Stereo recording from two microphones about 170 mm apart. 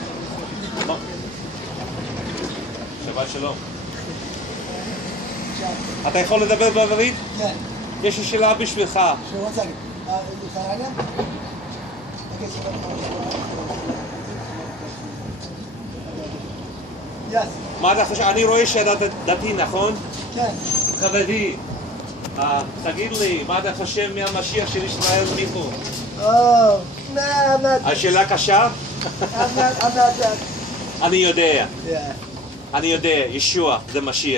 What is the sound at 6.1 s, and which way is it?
Speech, 40° left (ahead or behind).